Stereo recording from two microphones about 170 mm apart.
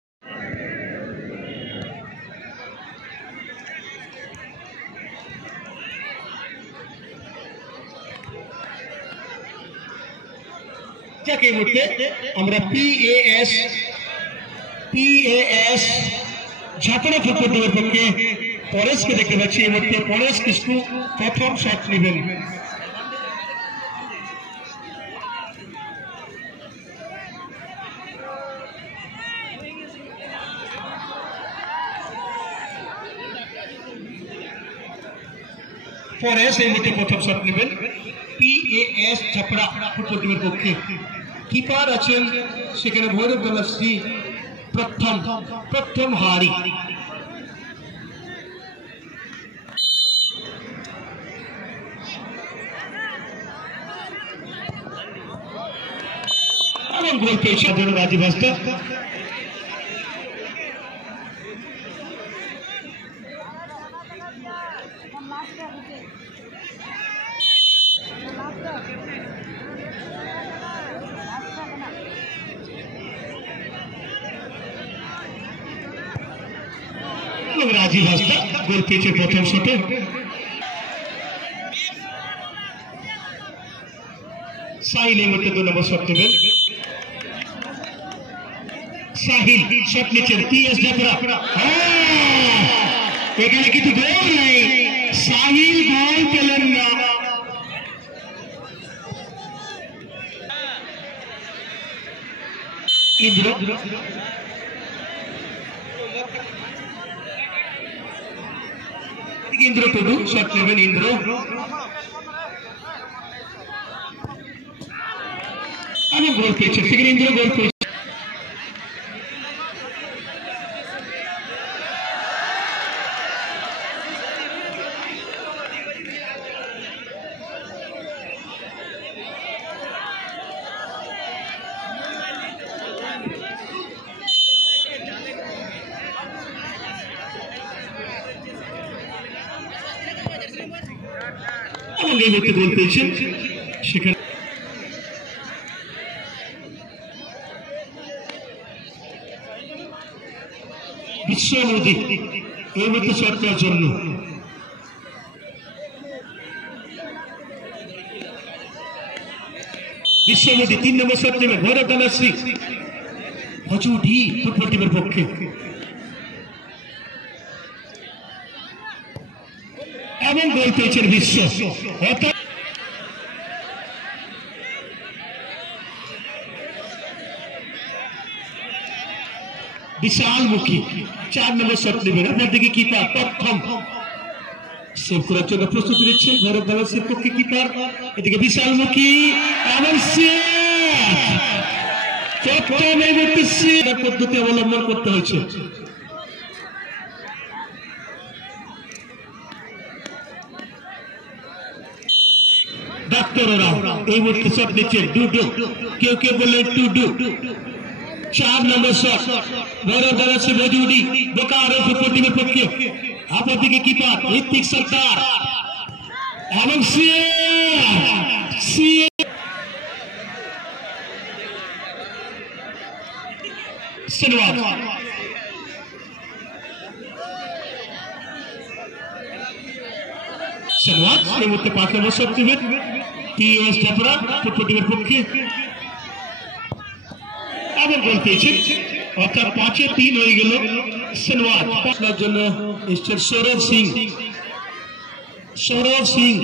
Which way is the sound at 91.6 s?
50° right (ahead or behind).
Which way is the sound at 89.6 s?
45° right (ahead or behind).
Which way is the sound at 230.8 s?
40° right (ahead or behind).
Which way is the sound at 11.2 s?
40° right (ahead or behind).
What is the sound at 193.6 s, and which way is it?
A man's voice, 45° right (ahead or behind).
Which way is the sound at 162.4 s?
40° right (ahead or behind).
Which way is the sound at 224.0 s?
45° right (ahead or behind).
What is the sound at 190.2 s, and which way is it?
Music, 45° right (ahead or behind).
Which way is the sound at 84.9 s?
40° right (ahead or behind).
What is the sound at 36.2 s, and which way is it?
A man's voice, 40° right (ahead or behind).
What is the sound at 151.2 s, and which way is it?
A man's voice, 40° right (ahead or behind).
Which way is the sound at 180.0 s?
40° right (ahead or behind).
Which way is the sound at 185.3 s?
35° right (ahead or behind).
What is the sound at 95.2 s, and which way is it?
A man's voice, 50° right (ahead or behind).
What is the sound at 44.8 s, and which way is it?
A man's voice, 35° right (ahead or behind).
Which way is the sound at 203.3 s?
40° right (ahead or behind).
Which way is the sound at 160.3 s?
40° right (ahead or behind).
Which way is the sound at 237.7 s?
45° right (ahead or behind).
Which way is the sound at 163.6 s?
40° right (ahead or behind).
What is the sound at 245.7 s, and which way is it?
A man's voice, 40° right (ahead or behind).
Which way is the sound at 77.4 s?
45° right (ahead or behind).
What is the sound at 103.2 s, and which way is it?
A man's voice, 40° right (ahead or behind).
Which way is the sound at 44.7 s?
35° right (ahead or behind).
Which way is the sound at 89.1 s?
45° right (ahead or behind).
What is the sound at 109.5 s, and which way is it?
A man's voice, 35° right (ahead or behind).